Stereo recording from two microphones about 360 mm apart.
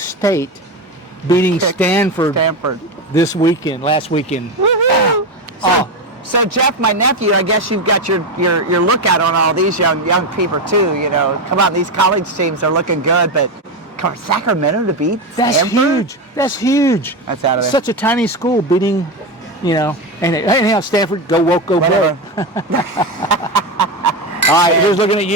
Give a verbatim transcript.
State beating Stanford, Stanford this weekend, last weekend. Woohoo! So, oh. so Jeff, my nephew, I guess you've got your, your, your lookout on all these young young people too. You know, come on, these college teams are looking good, but come on, Sacramento to beat That's Stanford? huge. That's huge. That's out of there. Such a tiny school beating, you know, and anyhow, Stanford, go woke, go go. All right, here's looking at you.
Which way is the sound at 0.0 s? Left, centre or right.
Centre.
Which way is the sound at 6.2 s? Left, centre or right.
Right.